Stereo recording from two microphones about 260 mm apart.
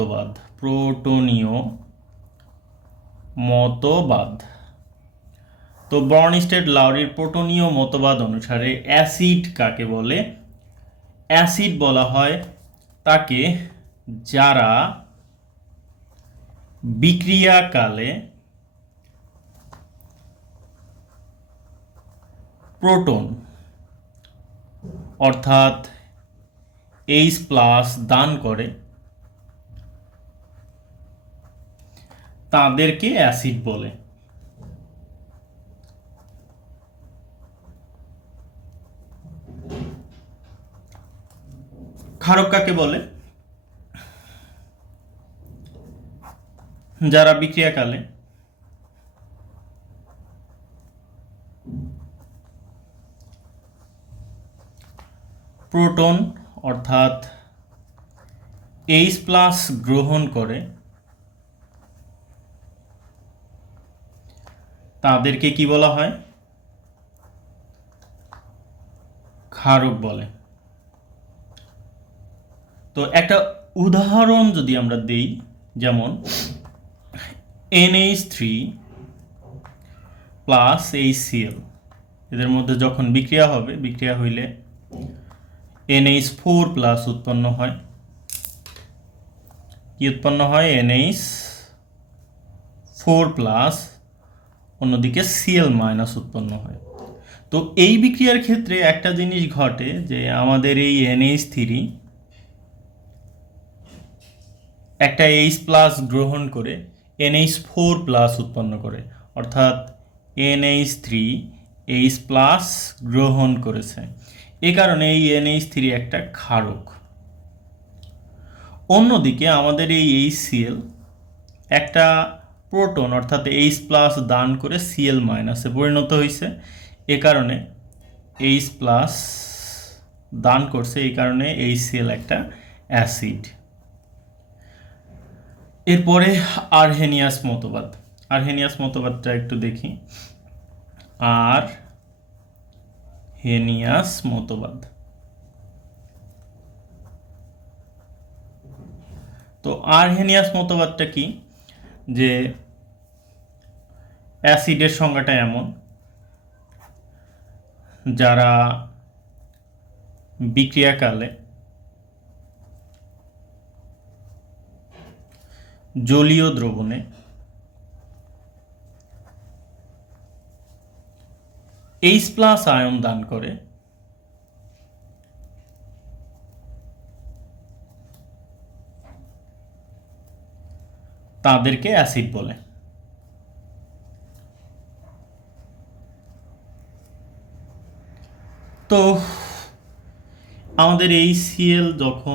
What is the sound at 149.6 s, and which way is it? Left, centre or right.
Speech, right.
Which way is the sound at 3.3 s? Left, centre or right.
Right.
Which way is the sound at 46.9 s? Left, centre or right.
Right.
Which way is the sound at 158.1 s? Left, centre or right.
Right.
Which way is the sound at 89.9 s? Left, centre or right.
Right.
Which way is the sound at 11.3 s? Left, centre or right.
Right.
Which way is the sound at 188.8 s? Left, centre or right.
Right.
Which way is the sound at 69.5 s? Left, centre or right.
Right.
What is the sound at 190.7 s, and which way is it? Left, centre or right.
Speech, right.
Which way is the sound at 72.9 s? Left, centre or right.
Right.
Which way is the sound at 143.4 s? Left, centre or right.
Right.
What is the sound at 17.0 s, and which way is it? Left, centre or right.
Speech, right.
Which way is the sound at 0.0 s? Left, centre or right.
Right.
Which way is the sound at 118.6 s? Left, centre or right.
Right.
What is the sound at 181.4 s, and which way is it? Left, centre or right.
Speech, right.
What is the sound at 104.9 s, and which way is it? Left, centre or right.
Speech, right.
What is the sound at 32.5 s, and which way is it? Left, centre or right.
Speech, right.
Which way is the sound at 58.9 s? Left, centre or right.
Right.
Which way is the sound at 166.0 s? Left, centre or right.
Right.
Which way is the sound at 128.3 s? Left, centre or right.
Right.